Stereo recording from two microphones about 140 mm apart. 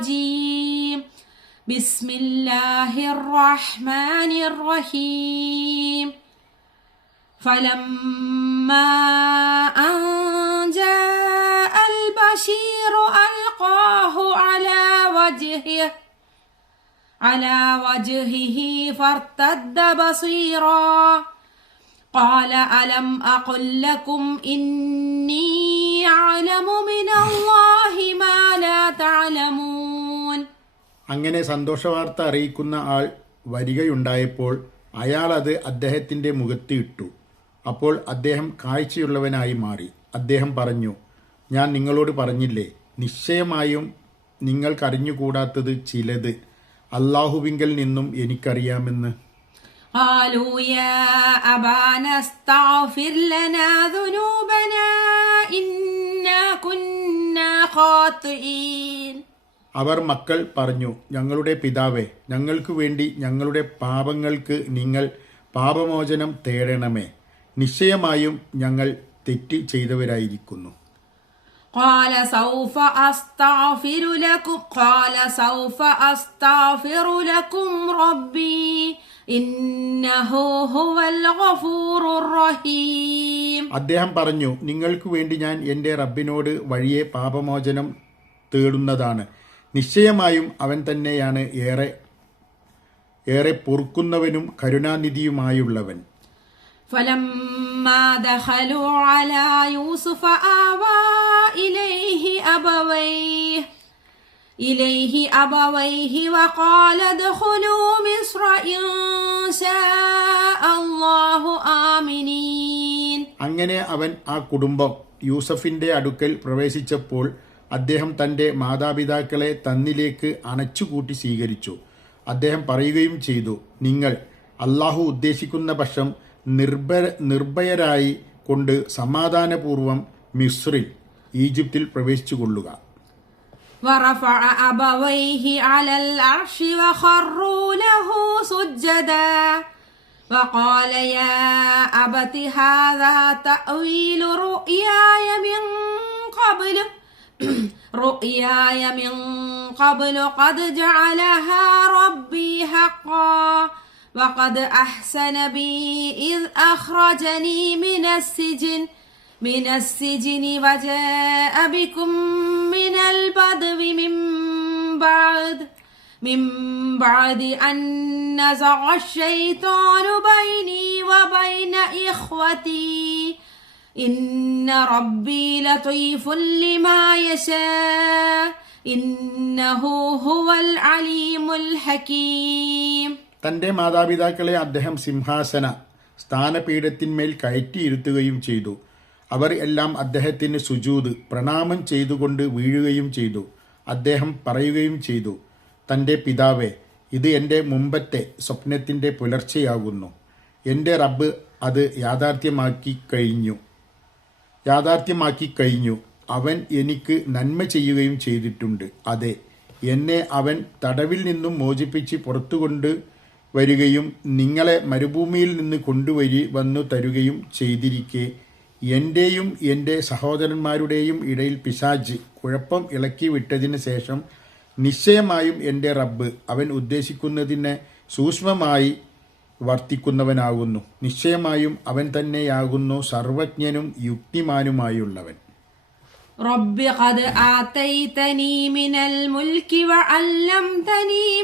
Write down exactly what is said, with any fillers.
بسم الله الرحمن الرحيم فلما أن جاء البشير ألقاه على وجهه على وجهه فارتد بصيرا قال ألم أقل لكم إني أعلم من الله ما لا تعلمون. അങ്ങനെ സന്തോഷവാർത്ത അറിയിക്കുന്ന ആൾ വരികയുണ്ടായപ്പോൾ അയാൾ അത് അദ്ദേഹത്തിന്റെ മുഖത്ത് ഇട്ടു. അപ്പോൾ അദ്ദേഹം കാഴ്ചയുള്ളവനായി മാറി. അദ്ദേഹം പറഞ്ഞു, ഞാൻ നിങ്ങളോട് പറഞ്ഞില്ലേ, നിശ്ചയമായും നിങ്ങൾക്കറിഞ്ഞുകൂടാത്തത് ചിലത് അല്ലാഹുവിങ്കൽ നിന്നും എനിക്കറിയാമെന്ന്. قالوا يا أبانا استغفر لنا ذنوبنا إنا كنا خاطئين. അവർ മക്കൾ പറഞ്ഞു, ഞങ്ങളുടെ പിതാവേ, ഞങ്ങൾക്ക് വേണ്ടി ഞങ്ങളുടെ പാപങ്ങൾക്ക് നിങ്ങൾ പാപമോചനം തേടണമേ, നിശ്ചയമായും ഞങ്ങൾ തെറ്റ് ചെയ്തവരായിരിക്കുന്നു. قال سوف أستغفر لكم قال سوف أستغفر لكم ربي إنه هو الغفور الرحيم. അദ്ദേഹം പറഞ്ഞു, നിങ്ങൾക്ക് വേണ്ടി ഞാൻ എൻ്റെ റബ്ബിനോട് വഴിയെ പാപമോചനം തേടുന്നതാണ്, നിശ്ചയമായും അവൻ തന്നെയാണ് ഏറെ ഏറെ പൊറുക്കുന്നവനും കരുണാനിധിയുമായുള്ളവൻ. فلما دخلوا على يوسف آوى إليه أبويه إليه أبويه وقال ادخلوا مصر إن شاء الله آمنين. അങ്ങനെ അവൻ ആ കുടുംബം യൂസഫിന്റെ അടുക്കൽ പ്രവേശിച്ചപ്പോൾ അദ്ദേഹം തന്റെ മാതാപിതാക്കളെ തന്നിലേക്ക് അണച്ചുകൂട്ടി സ്വീകരിച്ചു. അദ്ദേഹം പറയുകയും ചെയ്തു, നിങ്ങൾ അല്ലാഹു ഉദ്ദേശിക്കുന്ന പക്ഷം നിർഭയ നിർഭയരായി കൊണ്ട് സമാധാനപൂർവം മിസ്രിൽ ഈജിപ്തിൽ പ്രവേശിച്ചുകൊള്ളുക. ورفع أبويه على العرش وخروا له سجدا وقال يا أبت هذا تأويل رؤياي من قبل رؤياي من قبل قد جعلها ربي حقا وقد أحسن بي إذ أخرجني من السجن من السجن وجاء بكم من البدو من بعد من بعد أن نزغ الشيطان بيني وبين إخوتي إن ربي لطيف لما يشاء إنه هو العليم الحكيم. തന്റെ മാതാപിതാക്കളെ അദ്ദേഹം സിംഹാസന സ്ഥാനപീഠത്തിന്മേൽ കയറ്റിയിരുത്തുകയും ചെയ്തു. അവർ എല്ലാം അദ്ദേഹത്തിന് സുജൂദ് പ്രണാമം ചെയ്തുകൊണ്ട് വീഴുകയും ചെയ്തു. അദ്ദേഹം പറയുകയും ചെയ്തു, തന്റെ പിതാവേ, ഇത് എൻ്റെ മുമ്പത്തെ സ്വപ്നത്തിന്റെ പുലർച്ചയാകുന്നു. എൻ്റെ റബ്ബ് അത് യാഥാർത്ഥ്യമാക്കി കഴിഞ്ഞു യാഥാർത്ഥ്യമാക്കി കഴിഞ്ഞു അവൻ എനിക്ക് നന്മ ചെയ്യുകയും ചെയ്തിട്ടുണ്ട്. അതെ, എന്നെ അവൻ തടവിൽ നിന്നും മോചിപ്പിച്ച് പുറത്തുകൊണ്ട് വരികയും നിങ്ങളെ മരുഭൂമിയിൽ നിന്ന് കൊണ്ടുവരി വന്നു തരുകയും ചെയ്തിരിക്കെ എന്റെയും എൻ്റെ സഹോദരന്മാരുടെയും ഇടയിൽ പിശാച് കുഴപ്പം ഇളക്കി വിട്ടതിന് ശേഷം നിശ്ചയമായും എൻ്റെ റബ്ബ് അവൻ ഉദ്ദേശിക്കുന്നതിനെ സൂക്ഷ്മമായി വർത്തിക്കുന്നവനാകുന്നു. നിശ്ചയമായും അവൻ തന്നെയാകുന്നു സർവജ്ഞനും യുക്തിമാനുമായുള്ളവൻ. റബ്ബി ഖദ് ആതൈതനി മിനൽ മുൽക്കി വഅല്ലംതനി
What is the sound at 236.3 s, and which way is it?
Speech, 35° right (ahead or behind).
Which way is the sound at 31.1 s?
20° left (ahead or behind).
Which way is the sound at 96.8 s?
30° right (ahead or behind).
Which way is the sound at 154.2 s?
30° right (ahead or behind).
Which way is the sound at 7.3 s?
35° right (ahead or behind).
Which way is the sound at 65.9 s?
15° left (ahead or behind).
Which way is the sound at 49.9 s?
35° right (ahead or behind).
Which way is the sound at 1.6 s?
35° right (ahead or behind).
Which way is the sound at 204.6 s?
20° left (ahead or behind).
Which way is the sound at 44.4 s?
20° left (ahead or behind).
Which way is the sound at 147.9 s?
30° right (ahead or behind).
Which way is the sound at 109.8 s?
30° right (ahead or behind).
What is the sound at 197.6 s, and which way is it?
A man's voice, 20° left (ahead or behind).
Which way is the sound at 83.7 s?
15° left (ahead or behind).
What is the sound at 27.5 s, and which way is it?
Music, 35° right (ahead or behind).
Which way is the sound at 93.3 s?
20° left (ahead or behind).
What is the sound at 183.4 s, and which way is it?
Speech, 20° left (ahead or behind).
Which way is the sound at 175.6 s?
35° right (ahead or behind).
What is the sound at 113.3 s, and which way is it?
Speech, 20° left (ahead or behind).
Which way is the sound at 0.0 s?
35° right (ahead or behind).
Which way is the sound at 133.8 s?
30° right (ahead or behind).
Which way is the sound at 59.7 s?
20° left (ahead or behind).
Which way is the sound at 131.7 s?
15° left (ahead or behind).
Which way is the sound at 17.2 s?
35° right (ahead or behind).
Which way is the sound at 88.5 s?
15° left (ahead or behind).